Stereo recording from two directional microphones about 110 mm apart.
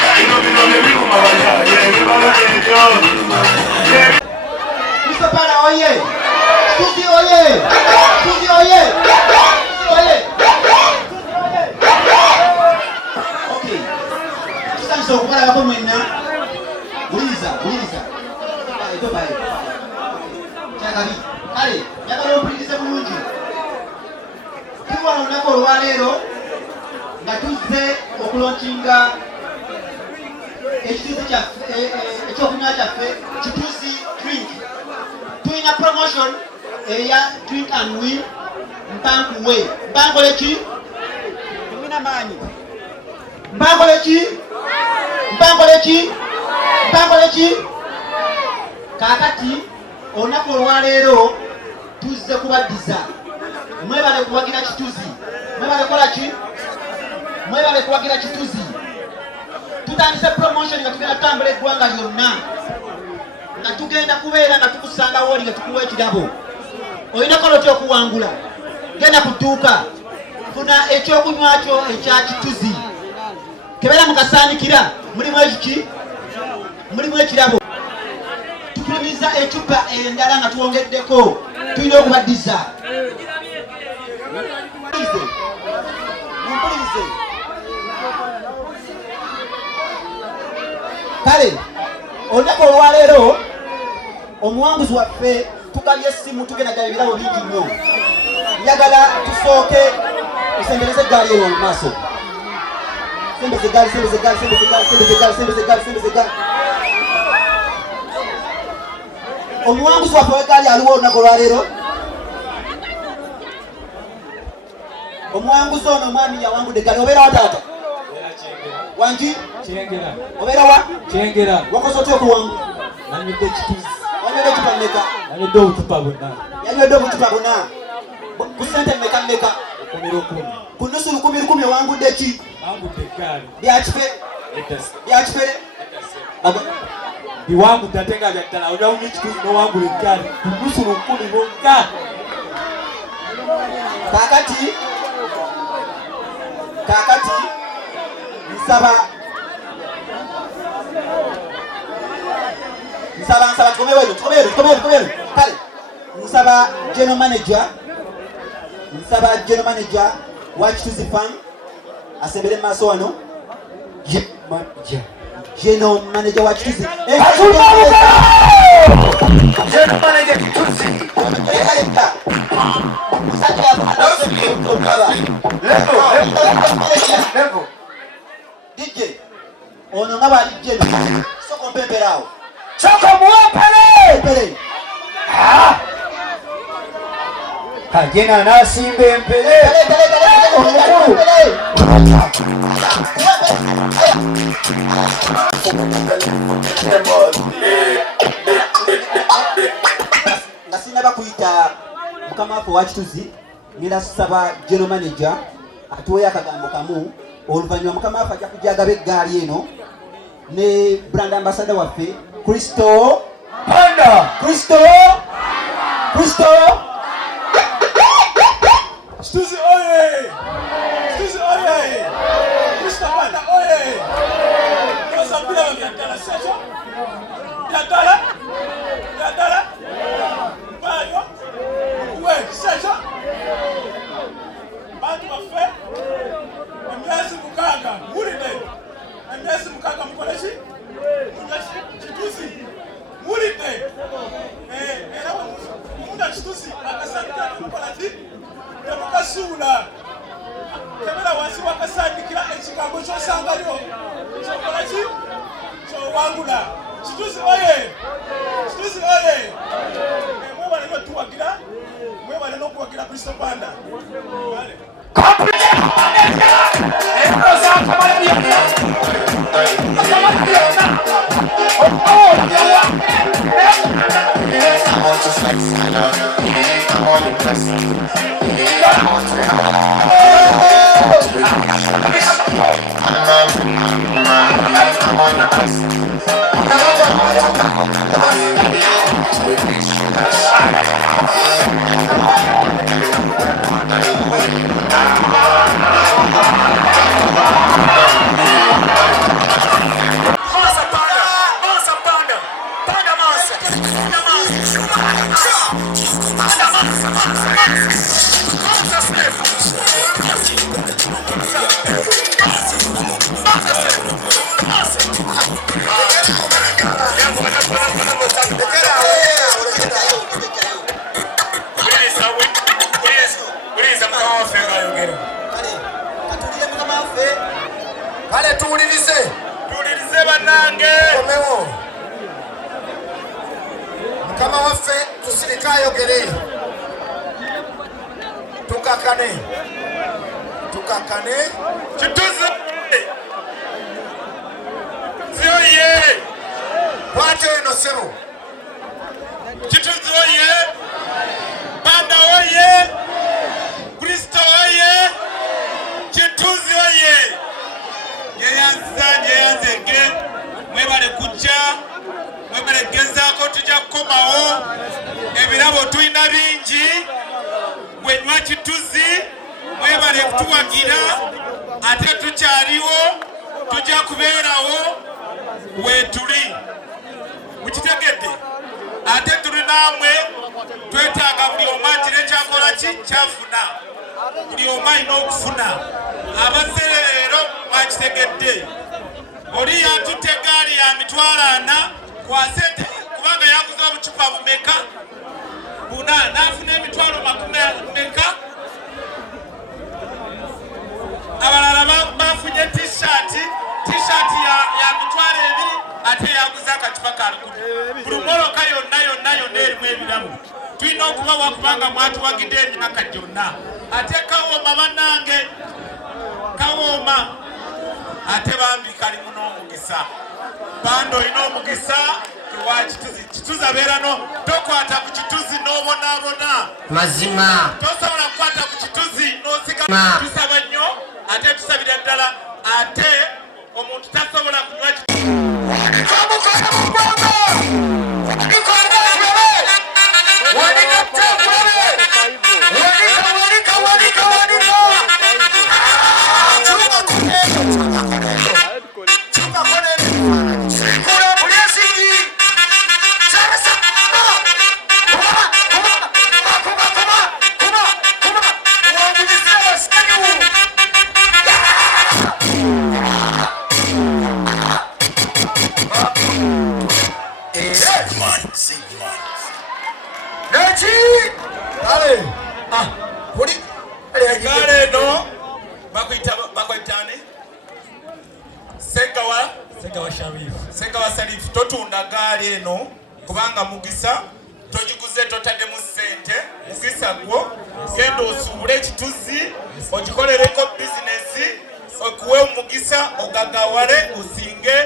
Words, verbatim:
Listo para oye. Susi oye. Susi oye. Susi oye. Okay. Tutangisa okukola bako mwenna. Buliza, buliza. Ito bae. Kyagabi. Kale, njagala ompulirize bulungi. Tuwa olunaku olwaleero nga tuzze okulonkinga ekituuzi kyaffe ekyokunywa kyaffe kituuzi drink. Tulina promotion eya drink and win mpankuwe. Mpankole ki? Tumina maanyi. Mpankole ki? Mpankole ki? Mpankole ki? Kaakati olunaku olwaleero tuzze kubaddiza. Mwebale kuwagira kituuzi. Mwebale kola ki? Mwebale kuwagira kituuzi. Tutandise promotion nga tugenda tutambula eggwanga lyonna. Nga tugenda kubeera nga tukusanga woli nga tukuwa ekirabo. Olina kola otya okuwangula. Genda ku dduuka. Funa ekyokunywa kyo ekya kituuzi. Kebeera mu kasaanikira. Mulimu ekiki? Mulimu ekirabo. Tupulimiza ecupa endala nga tuwongeddeko. Tulina okubaddiza. Mumpulirize. Kale, olunaku olwaleero omuwanguzi waffe tugabye essimu tugenda gaba ebirabo bingi nnyo. Njagala tusooke osembereze eggaali eyo mu maaso. Sembeze eggaali, sembeze eggaali, sembeze eggaali, sembeze eggaali, sembeze eggaali, sembeze eggaali. Omuwanguzi waffe w'eggaali aliwo olunaku olwaleero. Omuwanguzi ono omwami yawangudde eggaali. Obeera wa taata? Wangi? Kyengera. Obeera wa? Kyengera. Wakoze otya okuwangula? Nanywedde ekituuzi. Wanywedde ecupa mmeka? Nanywedde obucupa buna. Yanywedde obucupa buna. Ku ssente mmeka mmeka? Lukumi lukumi. Ku nnusu lukumi lukumi owangudde ki? Wangudde eggaali. Byakifere? Byakifere? Biwangudde ate nga bya ddala. Onywa bunywa ekituuzi n'owangula eggaali. Ku nnusu lukumi bwokka. Kaakati Kaakati nsaba nsaba nsaba tukomewo eyo tukomewo tukomewo tukomewo kale nsaba general manager nsaba general manager wa Kituuzi Farm asembere mu maaso wano general manager wa Kituuzi general manager Kituuzi Level. D J. Ono nga bali D J. Soko mpemperao. Soko muwapele. Pele. Ah. Kagena nasimbe mpele. Pele pele pele pele. Nasina bakuita mukama waffe wa Kituuzi. Ngira saba general manager atuwe akagambo kamu oluvannyuma mukama waffe ajja kujagaba eggaali eno ne brand ambassador waffe Kristo Panda Kristo Kristo Kituuzi oye Kituuzi oye Kristo Panda oye Nosambira byatala secho byatala byatala bayo we secho bantu baffe emyezi mukaaga mulide emyezi mukaaga mukole ki Kituuzi mulide era omuntu Kituuzi akasanga mukola ki temukasuula Kebera wansi wakasandikira ekigambo ky'osangayo. Kyokola ki? Kyowangula. Kituusi oye! Kituusi oye! Mwebale nyo tuwagira, mwebale n'okuwagira Kristo Banda. I want to flex, I know. I want to bless. I want to I want to bless. Kale tuulirize tuulirize bannange komewo Mukama waffe tusirika ayogere tukakane tukakane kituze ziyoye kwate eno sebo kituze oye Banda oye Kristo oye kituze oye Nyeyanza nyeyanzenge mwebale kucha mwebale gezaako tujja kukomawo ebirabo tulina bingi bwenywa kituzi mwebale kutuwagira ate tukyaliwo tujja kubeerawo weetuli mukitegedde ate tuli naamwe twetaaga buli omu agire kyakola ki kyafuna buli omu alina okufuna abazze leero mwakitegedde oli yatutta egaali ya mitwalo ana kwasente kubanga yaguza obucupa bumeka buna n'afuna emitwalo makumi meka abalala bafunye t-shirt t-shirt ya mitwalo ebiri ate yaguza akacupa ka lukumi buli moloka yonna yonna yonna erimu ebiramu tulina okubawa kubanga mwatuwagidde emyaka gyonna ate kawooma bannange kawooma ate bambi kali muno omugisa Banda olina omugisa ewa kituzi kituzi abeera no tokwata ku kituzi n'obonaabona mazima tosobola kukwata ku kituzi n'osika tusaba nnyo ate tusabira ddala ate omuntu tasobola kunywa totunda gaali eno kubanga mugisa togiguze totaddemu ssente mugisa gwo genda osuubule ekituzi ogikolereko bizinesi okuwe omugisa ogagawale osinge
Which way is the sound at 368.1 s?
15° left (ahead or behind).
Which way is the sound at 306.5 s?
20° left (ahead or behind).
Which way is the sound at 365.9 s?
20° right (ahead or behind).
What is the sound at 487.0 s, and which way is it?
A man's voice, 20° left (ahead or behind).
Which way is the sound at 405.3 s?
15° left (ahead or behind).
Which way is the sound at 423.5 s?
15° left (ahead or behind).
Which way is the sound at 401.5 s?
20° right (ahead or behind).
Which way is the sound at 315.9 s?
20° left (ahead or behind).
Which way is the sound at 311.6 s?
20° left (ahead or behind).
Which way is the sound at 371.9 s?
25° right (ahead or behind).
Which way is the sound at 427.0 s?
15° left (ahead or behind).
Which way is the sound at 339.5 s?
Centre (ahead or behind).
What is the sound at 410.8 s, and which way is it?
A man's voice, 15° left (ahead or behind).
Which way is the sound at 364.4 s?
15° left (ahead or behind).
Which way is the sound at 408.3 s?
15° left (ahead or behind).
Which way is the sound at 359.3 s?
15° left (ahead or behind).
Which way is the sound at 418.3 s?
15° left (ahead or behind).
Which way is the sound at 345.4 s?
15° left (ahead or behind).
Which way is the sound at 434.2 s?
20° left (ahead or behind).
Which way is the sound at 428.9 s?
20° left (ahead or behind).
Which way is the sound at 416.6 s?
15° left (ahead or behind).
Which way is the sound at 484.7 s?
20° left (ahead or behind).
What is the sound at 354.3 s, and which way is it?
Music, 15° left (ahead or behind).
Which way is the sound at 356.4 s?
15° left (ahead or behind).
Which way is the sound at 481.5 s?
20° left (ahead or behind).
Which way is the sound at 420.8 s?
15° left (ahead or behind).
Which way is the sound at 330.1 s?
15° left (ahead or behind).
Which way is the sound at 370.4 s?
45° left (ahead or behind).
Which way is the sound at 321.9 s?
15° left (ahead or behind).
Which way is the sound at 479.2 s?
20° left (ahead or behind).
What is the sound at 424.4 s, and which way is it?
Music, 15° left (ahead or behind).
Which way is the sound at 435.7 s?
20° left (ahead or behind).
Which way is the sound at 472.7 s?
20° left (ahead or behind).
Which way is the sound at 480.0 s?
20° left (ahead or behind).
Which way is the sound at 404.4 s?
20° left (ahead or behind).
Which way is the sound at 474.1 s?
20° left (ahead or behind).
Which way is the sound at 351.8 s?
15° left (ahead or behind).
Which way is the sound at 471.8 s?
20° left (ahead or behind).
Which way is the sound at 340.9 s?
15° left (ahead or behind).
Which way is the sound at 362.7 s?
15° left (ahead or behind).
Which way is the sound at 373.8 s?
20° right (ahead or behind).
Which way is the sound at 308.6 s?
20° left (ahead or behind).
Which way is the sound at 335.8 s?
10° left (ahead or behind).